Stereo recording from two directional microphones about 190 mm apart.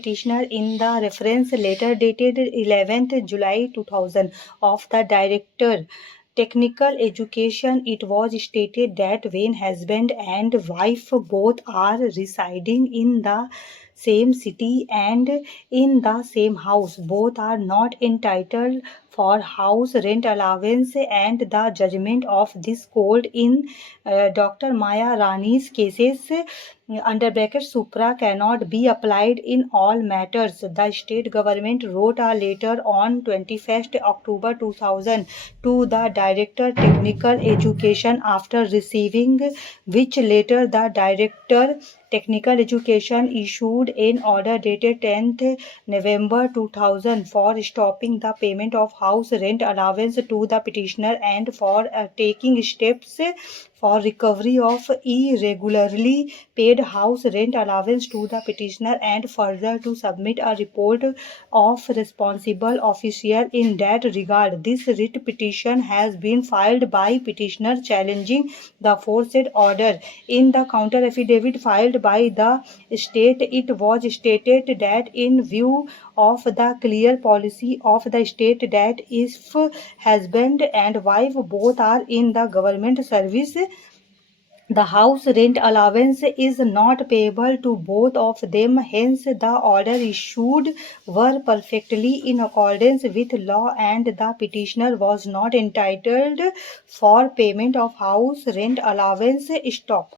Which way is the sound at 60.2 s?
45° left (ahead or behind).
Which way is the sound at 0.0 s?
40° left (ahead or behind).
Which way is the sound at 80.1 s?
35° left (ahead or behind).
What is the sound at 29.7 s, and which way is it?
Speech, 35° left (ahead or behind).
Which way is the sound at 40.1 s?
35° left (ahead or behind).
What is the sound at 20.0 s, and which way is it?
Speech, 35° left (ahead or behind).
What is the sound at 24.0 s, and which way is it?
Speech, 35° left (ahead or behind).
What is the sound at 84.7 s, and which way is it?
Speech, 35° left (ahead or behind).